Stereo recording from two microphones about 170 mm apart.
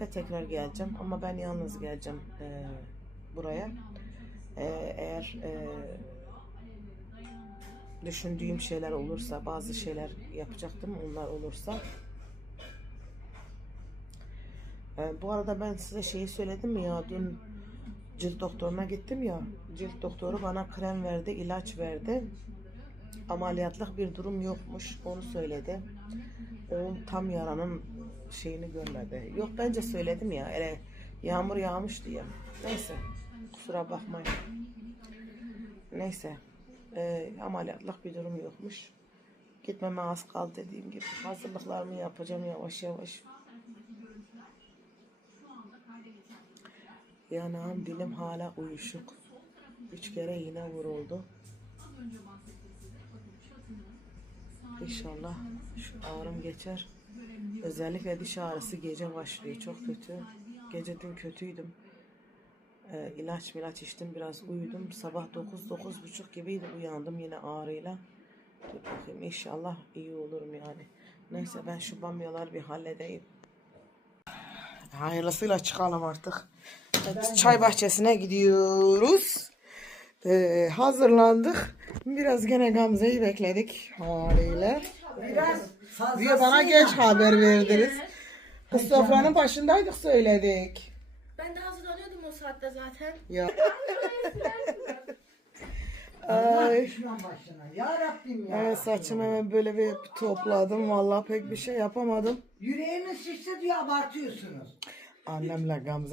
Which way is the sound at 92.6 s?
90° right.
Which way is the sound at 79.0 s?
Centre (ahead or behind).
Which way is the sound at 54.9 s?
5° right (ahead or behind).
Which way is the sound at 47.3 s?
15° right (ahead or behind).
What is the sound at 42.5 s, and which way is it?
Speech, 20° right (ahead or behind).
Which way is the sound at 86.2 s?
20° right (ahead or behind).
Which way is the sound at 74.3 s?
5° right (ahead or behind).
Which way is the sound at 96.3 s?
15° right (ahead or behind).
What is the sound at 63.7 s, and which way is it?
A man's voice, 15° right (ahead or behind).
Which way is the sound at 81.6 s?
15° right (ahead or behind).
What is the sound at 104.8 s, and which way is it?
Speech, 20° right (ahead or behind).